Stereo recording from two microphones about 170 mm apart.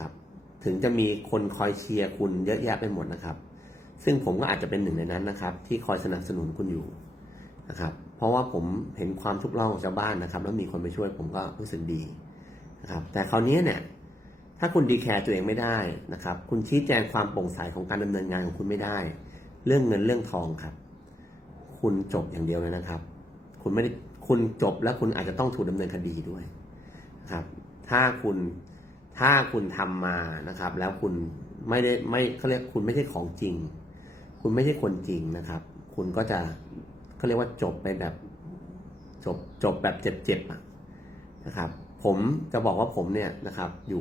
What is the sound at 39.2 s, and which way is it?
Speech, 15° left (ahead or behind).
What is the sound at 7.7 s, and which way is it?
Speech, 15° left (ahead or behind).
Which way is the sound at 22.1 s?
15° left (ahead or behind).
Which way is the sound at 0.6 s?
15° left (ahead or behind).